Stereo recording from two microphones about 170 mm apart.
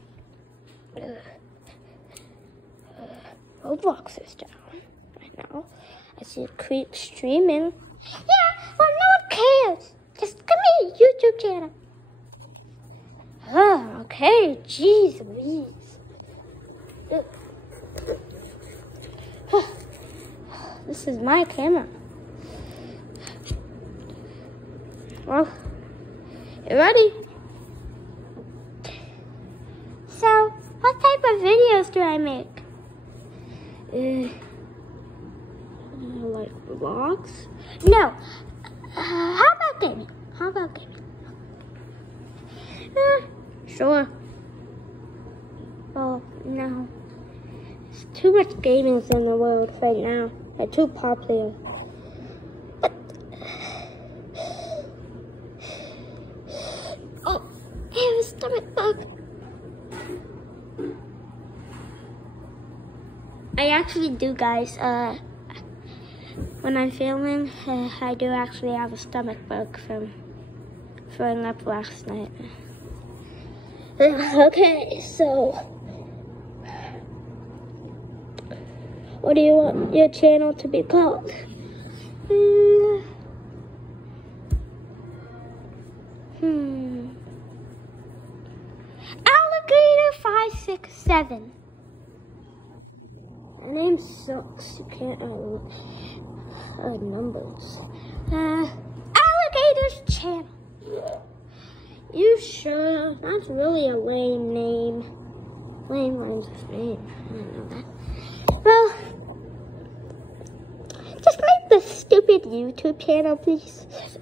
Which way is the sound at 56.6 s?
30° right (ahead or behind).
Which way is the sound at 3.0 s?
Centre (ahead or behind).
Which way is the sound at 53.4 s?
20° right (ahead or behind).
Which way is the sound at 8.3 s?
30° right (ahead or behind).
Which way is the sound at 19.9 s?
10° right (ahead or behind).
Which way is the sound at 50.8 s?
25° left (ahead or behind).